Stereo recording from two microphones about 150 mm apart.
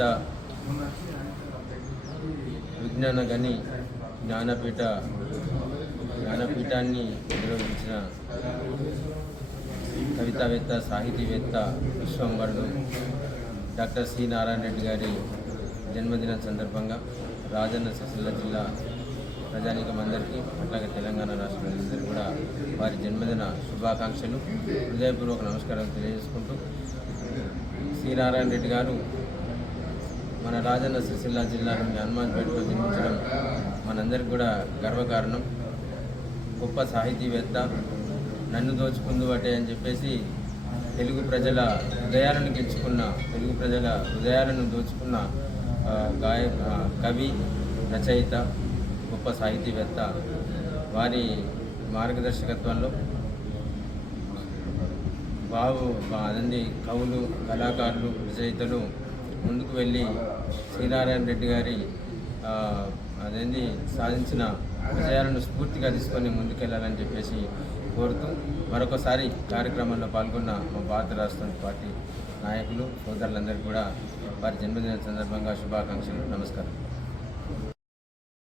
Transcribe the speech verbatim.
విజ్ఞాన గని జ్ఞానపీఠ జ్ఞానపీఠాన్ని నిర్వహించిన కవితావేత్త సాహితీవేత్త విశ్వంవరుడు డాక్టర్ సి నారాయణ రెడ్డి గారి జన్మదిన సందర్భంగా రాజన్న సిరిసిల్ల జిల్లా ప్రజానీకమందరికీ అట్లాగే తెలంగాణ రాష్ట్ర ప్రజలందరికీ కూడా వారి జన్మదిన శుభాకాంక్షలు హృదయపూర్వక నమస్కారాలు తెలియజేసుకుంటూ సి నారాయణ రెడ్డి గారు మన రాజన్న సిరిసిల్ల జిల్లాలోని హనుమాన్పేటలో జన్మించడం మనందరికీ కూడా గర్వకారణం. గొప్ప సాహితీవేత్త, నన్ను దోచుకుందువటే అని చెప్పేసి తెలుగు ప్రజల హృదయాలను గెలుచుకున్న తెలుగు ప్రజల హృదయాలను దోచుకున్న గాయ కవి, రచయిత, గొప్ప సాహితీవేత్త. వారి మార్గదర్శకత్వంలో బావు అదండి కవులు, కళాకారులు, రచయితలు ముందుకు వెళ్ళి శ్రీనారాయణ రెడ్డి గారి అదేంటి సాధించిన విజయాలను స్ఫూర్తిగా తీసుకొని ముందుకెళ్లాలని చెప్పేసి కోరుతూ మరొకసారి కార్యక్రమంలో పాల్గొన్న మా భారత రాష్ట్ర పార్టీ నాయకులు సోదరులందరికీ కూడా వారి జన్మదిన సందర్భంగా శుభాకాంక్షలు. నమస్కారం.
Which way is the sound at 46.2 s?
Centre (ahead or behind).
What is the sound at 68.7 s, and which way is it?
A man's voice, centre (ahead or behind).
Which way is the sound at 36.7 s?
Centre (ahead or behind).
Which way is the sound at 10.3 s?
Centre (ahead or behind).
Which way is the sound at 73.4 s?
Centre (ahead or behind).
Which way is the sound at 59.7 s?
Centre (ahead or behind).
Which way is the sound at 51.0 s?
Centre (ahead or behind).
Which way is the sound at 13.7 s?
Centre (ahead or behind).